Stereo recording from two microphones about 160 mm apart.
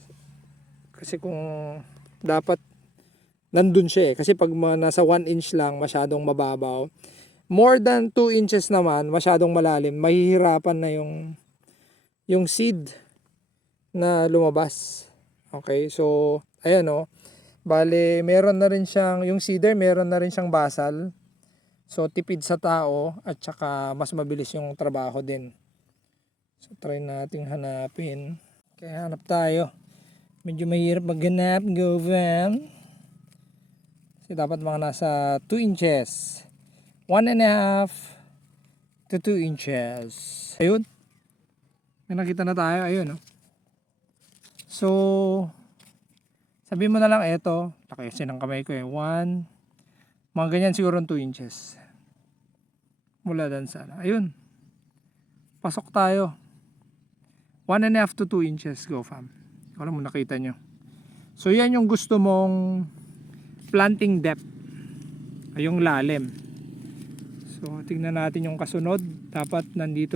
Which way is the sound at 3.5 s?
40° left (ahead or behind).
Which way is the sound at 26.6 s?
35° left (ahead or behind).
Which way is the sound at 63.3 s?
10° left (ahead or behind).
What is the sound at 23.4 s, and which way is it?
Speech, 35° left (ahead or behind).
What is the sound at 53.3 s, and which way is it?
Speech, 5° left (ahead or behind).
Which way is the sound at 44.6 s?
25° left (ahead or behind).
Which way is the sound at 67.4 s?
10° left (ahead or behind).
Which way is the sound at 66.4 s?
40° right (ahead or behind).